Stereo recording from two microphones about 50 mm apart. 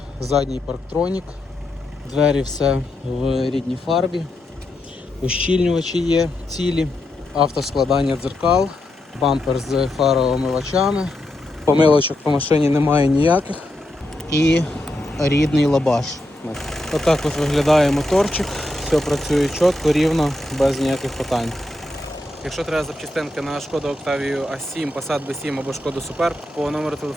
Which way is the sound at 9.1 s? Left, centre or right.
Centre.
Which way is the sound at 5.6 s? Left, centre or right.
Centre.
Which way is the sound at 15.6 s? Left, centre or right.
Centre.